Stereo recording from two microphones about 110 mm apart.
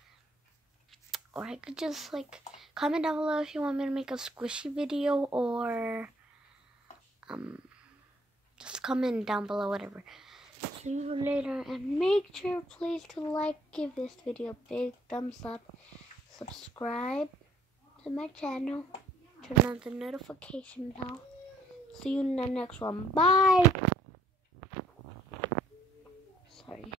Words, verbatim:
Or I could just like comment down below if you want me to make a squishy video, or um just comment down below, whatever. See you later, and make sure please to like, give this video a big thumbs up, subscribe to my channel, turn on the notification bell. See you in the next one. Bye. Sorry.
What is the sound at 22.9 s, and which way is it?
A child's voice, 40° left (ahead or behind).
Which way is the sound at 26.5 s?
5° left (ahead or behind).